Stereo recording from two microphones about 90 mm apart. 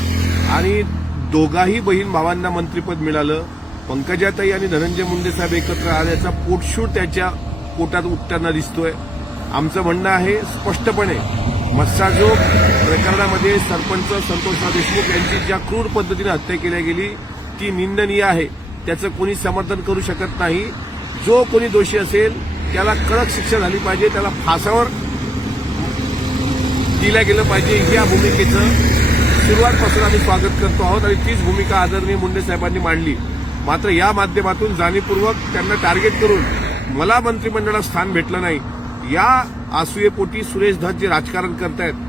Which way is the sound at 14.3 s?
50° right (ahead or behind).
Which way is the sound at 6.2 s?
10° right (ahead or behind).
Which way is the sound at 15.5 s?
15° right (ahead or behind).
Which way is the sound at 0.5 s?
5° right (ahead or behind).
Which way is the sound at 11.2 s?
90° right.